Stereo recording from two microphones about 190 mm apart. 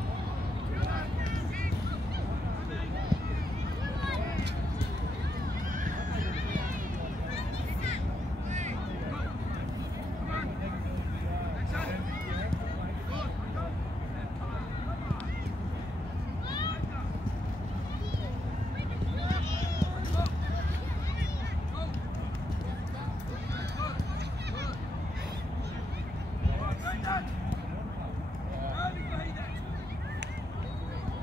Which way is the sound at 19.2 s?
15° left (ahead or behind).